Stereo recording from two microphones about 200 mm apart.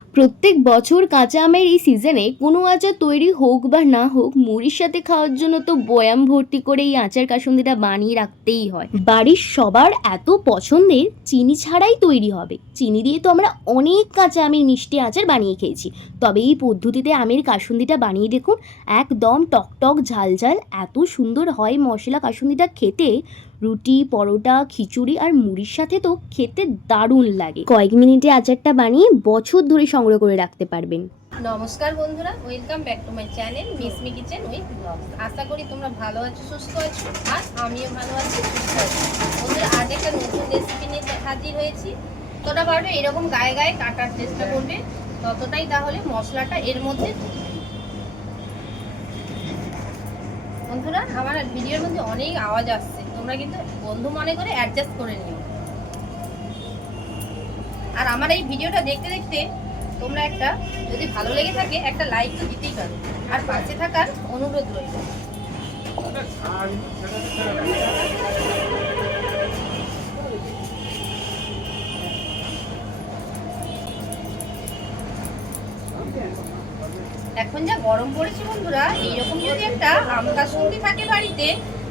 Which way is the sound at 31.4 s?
Centre (ahead or behind).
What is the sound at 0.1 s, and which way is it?
A woman's voice, 40° left (ahead or behind).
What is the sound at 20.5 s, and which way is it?
Speech, 30° left (ahead or behind).